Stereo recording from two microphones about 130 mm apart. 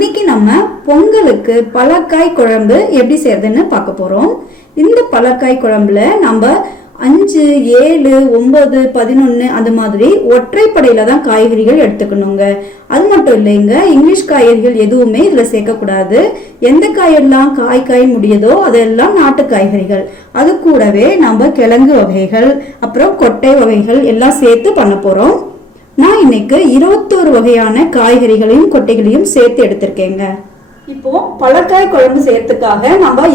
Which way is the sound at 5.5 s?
90° left.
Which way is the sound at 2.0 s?
90° left.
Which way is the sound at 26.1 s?
90° left.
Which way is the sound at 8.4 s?
80° left.